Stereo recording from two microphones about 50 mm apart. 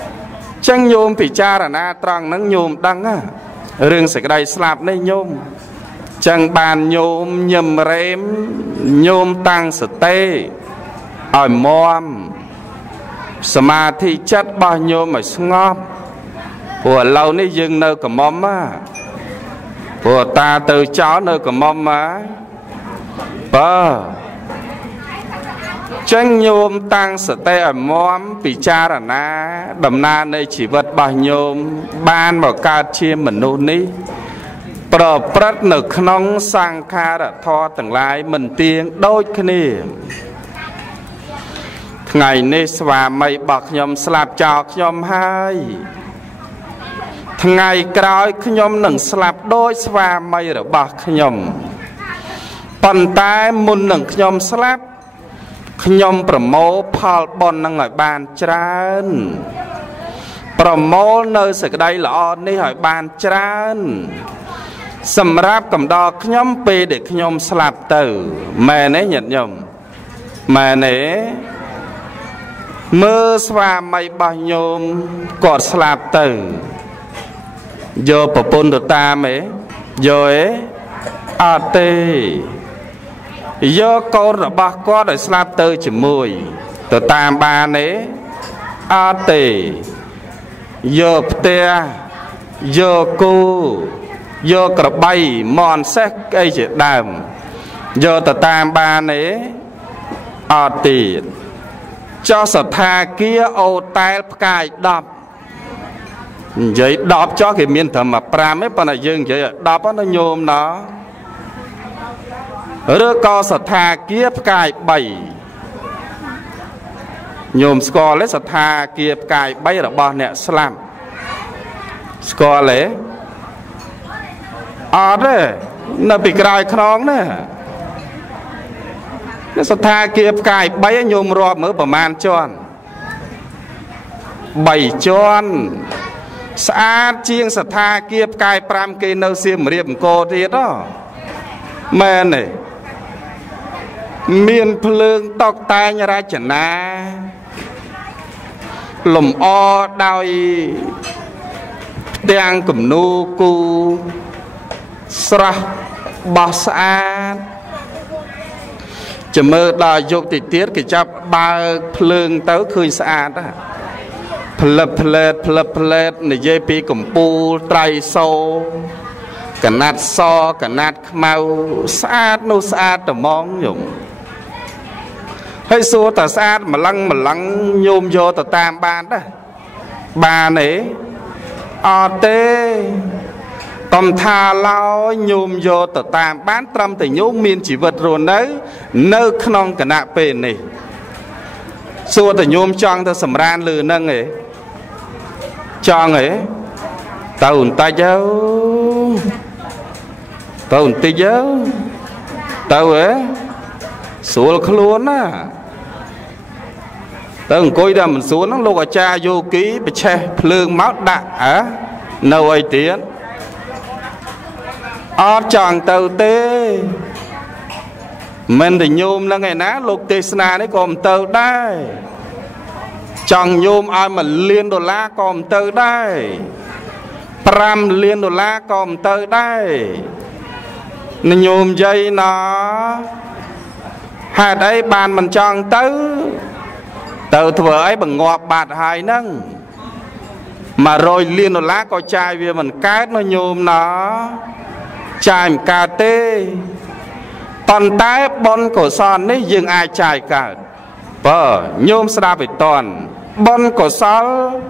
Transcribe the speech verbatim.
Chẳng nhôm bị cha là na trăng nắng nhôm đăng á rừng sẽ đây slap này nhôm chẳng bàn nhôm nhầm rém nhôm tăng sở tê ở mòm mà thì chất bao nhôm mà ngóp của lâu này dừng nơi cả móm á của ta từ chó nơi cả móm á bơ tranh nhôm tăng sở tê ở móm bị cha là na đầm na này chỉ vật bao nhôm ban vào ca chiêm mình nô ní bờ bát nực nông sang kha đã tho từng lái mình tiếng đôi cái này ngày nay xóa mây bạc nhom slap chọc nhom hai ngày cõi nhom nâng slap đôi xóa mây rồi bạc nhom bàn tay môn nâng nhom slap nhom promo phal bon nâng ở bàn trán promo nơi sẽ đây là on đi hỏi bàn trán sầm ráp cầm đo nhom pe để nhom slap từ mẹ nấy nhận nhom mẹ nấy mơ xóa mây bao nhôm cọt slap từ giờ bỏ pôn được ta mấy rồi à tê giờ con là ba con để slap từ chỉ mùi từ tam ba nế à tê giờ tê giờ cô giờ cả bay mòn xét cây chỉ đàm giờ từ tam ba nế à tê cho sở tha kia ô tay cài đập vậy đập cho cái miền thầm mà pram mấy con này dừng vậy đập nó nhôm nó rồi co sở tha kia cài bảy nhôm score lấy sở tha kia cài bảy là bao nè slam score lấy à đấy nó bị cài khóng nè cái sở tha kia cài bảy nhôm rọp mớiประมาณ tròn bảy tròn sát chiêng sở tha kia cài pram kia nâu xiêm riệp cô thiệt đó mẹ này miền phượng tóc tai nhà ra chẩn na lùm o đau đang cầm nu cu sra bao sát chỉ mơ đòi dục thì tiết cái chấp ba phượng tới khơi sát đó phật phật phật phật này dây pi cầm pu trai sâu cả nát so cả nát màu sát nô sát tờ mong dùng hay xua tờ sát mà lăng mà lăng nhôm vô tờ tam ban đó bà này o tê tầm thà lao nhôm vô tờ tam bán trăm tờ nhôm miên chỉ vật rồi đấy nơi không cả nạ bền này xua tờ nhôm chong tờ sầm ran lừ nâng ấy chong ấy tao ủn ta dấu tao ủn ta dấu tao ấy xuống luôn á tao coi ra mình xuống nó lô cả cha vô ký bị che phượng máu đạn á nâu ấy tiếng ở chàng tàu tê mình thì nhôm là ngày ná lục tê sna đấy còn tàu đây chàng nhôm ai mà liên đô la còn tàu đây pram liên đô la còn tàu đây nhôm dây nó hai đấy bàn mình chọn tới từ thừa ấy bằng ngọt bạt hai nâng mà rồi liên đô lá coi chai vì mình cát nó nhôm nó chai một cà tê toàn tái bon cổ son ấy dừng ai chai cả bờ nhôm sa bị toàn bon cổ son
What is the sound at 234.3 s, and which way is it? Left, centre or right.
A man's voice, centre.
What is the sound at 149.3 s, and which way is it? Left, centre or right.
A man's voice, centre.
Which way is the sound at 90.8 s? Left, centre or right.
Centre.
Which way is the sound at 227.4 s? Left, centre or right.
Centre.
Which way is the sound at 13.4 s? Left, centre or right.
Right.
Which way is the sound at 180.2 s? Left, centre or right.
Centre.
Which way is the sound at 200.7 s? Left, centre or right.
Centre.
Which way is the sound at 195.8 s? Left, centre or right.
Centre.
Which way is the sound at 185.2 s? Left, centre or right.
Centre.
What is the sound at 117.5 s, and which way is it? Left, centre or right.
A man's voice, right.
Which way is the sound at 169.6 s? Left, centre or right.
Centre.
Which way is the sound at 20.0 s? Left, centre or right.
Right.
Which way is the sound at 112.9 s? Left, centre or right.
Right.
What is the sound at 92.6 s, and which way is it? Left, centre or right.
Speech, right.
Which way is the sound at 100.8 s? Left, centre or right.
Right.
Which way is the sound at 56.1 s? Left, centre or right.
Centre.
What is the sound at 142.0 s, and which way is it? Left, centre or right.
A man's voice, centre.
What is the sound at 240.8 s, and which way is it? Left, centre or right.
A man's voice, centre.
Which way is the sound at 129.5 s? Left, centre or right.
Centre.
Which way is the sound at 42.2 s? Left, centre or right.
Right.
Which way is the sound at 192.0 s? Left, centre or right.
Centre.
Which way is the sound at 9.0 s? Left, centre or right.
Right.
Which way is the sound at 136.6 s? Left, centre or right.
Centre.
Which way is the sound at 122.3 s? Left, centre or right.
Centre.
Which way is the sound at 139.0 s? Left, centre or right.
Centre.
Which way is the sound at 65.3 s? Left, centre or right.
Right.